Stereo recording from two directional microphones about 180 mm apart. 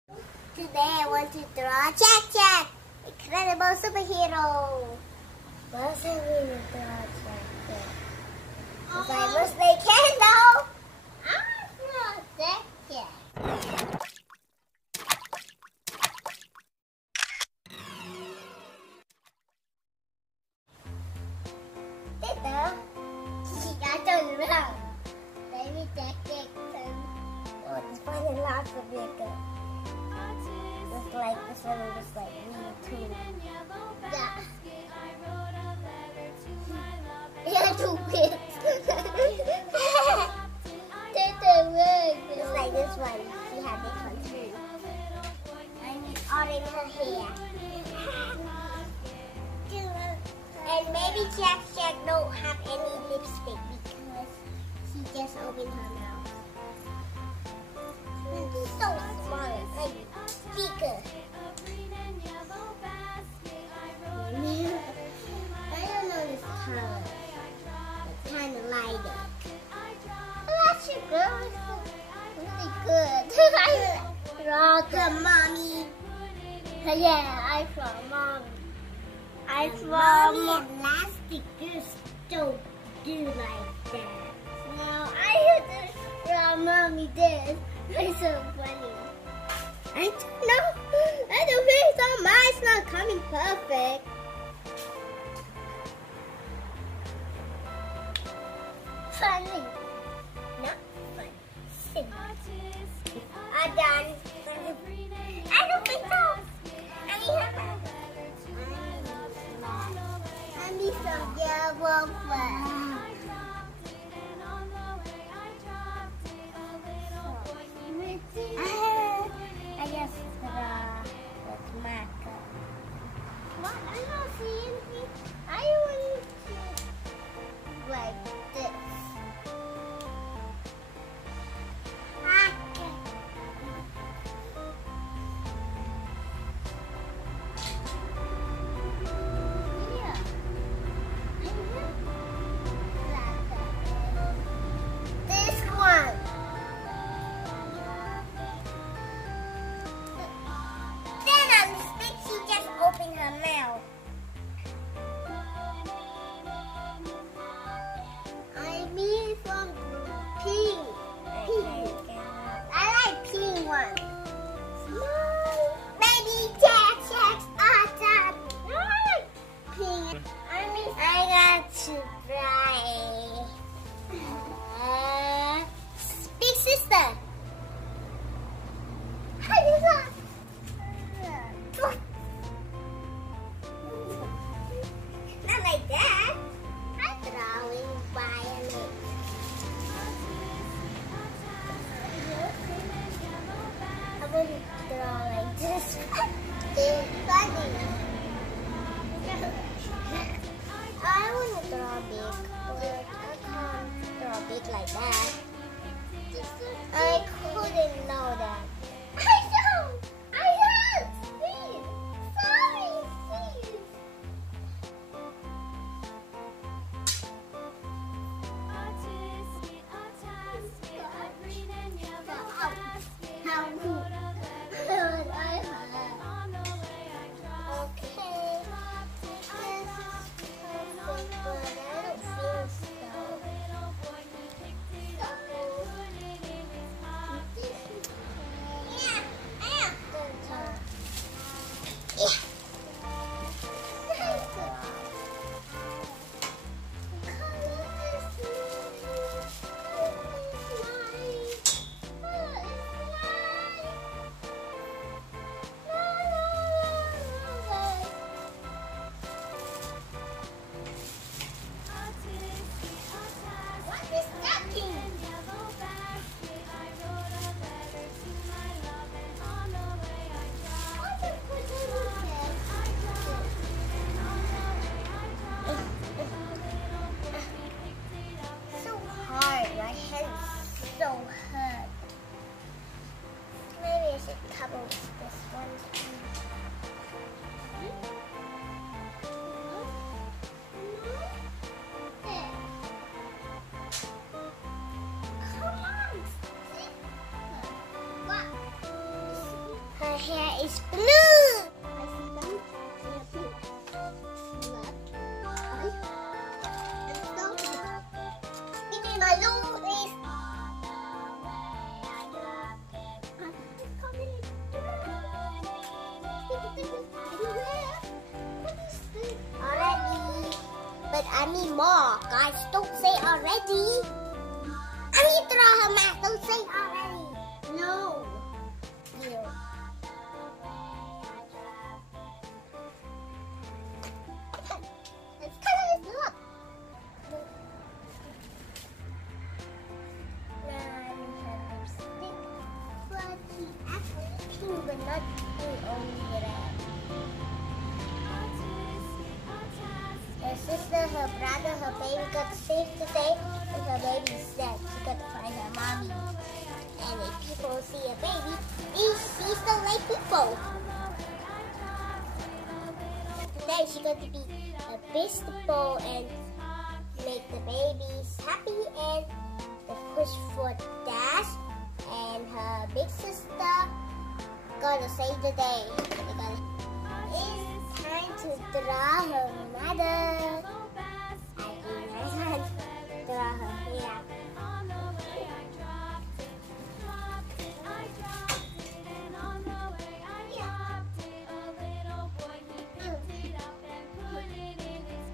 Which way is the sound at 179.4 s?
15° right (ahead or behind).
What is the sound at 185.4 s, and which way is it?
Music, 40° left (ahead or behind).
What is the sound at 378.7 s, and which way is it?
Children playing, 15° right (ahead or behind).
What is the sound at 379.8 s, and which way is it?
Child singing, 20° right (ahead or behind).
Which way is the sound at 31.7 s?
Centre (ahead or behind).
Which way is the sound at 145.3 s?
10° right (ahead or behind).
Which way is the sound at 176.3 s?
30° left (ahead or behind).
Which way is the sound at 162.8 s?
10° right (ahead or behind).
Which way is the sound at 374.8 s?
20° right (ahead or behind).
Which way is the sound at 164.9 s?
Centre (ahead or behind).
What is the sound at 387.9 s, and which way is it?
Music, centre (ahead or behind).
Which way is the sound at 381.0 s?
Centre (ahead or behind).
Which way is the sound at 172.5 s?
20° left (ahead or behind).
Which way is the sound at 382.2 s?
10° right (ahead or behind).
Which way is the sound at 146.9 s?
Centre (ahead or behind).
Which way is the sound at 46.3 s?
10° left (ahead or behind).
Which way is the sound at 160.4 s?
Centre (ahead or behind).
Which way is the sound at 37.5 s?
20° right (ahead or behind).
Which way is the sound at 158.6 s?
Centre (ahead or behind).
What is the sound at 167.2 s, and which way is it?
Music, 20° left (ahead or behind).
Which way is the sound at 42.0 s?
Centre (ahead or behind).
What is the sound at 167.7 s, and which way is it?
Music, centre (ahead or behind).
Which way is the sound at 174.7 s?
25° left (ahead or behind).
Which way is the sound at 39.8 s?
Centre (ahead or behind).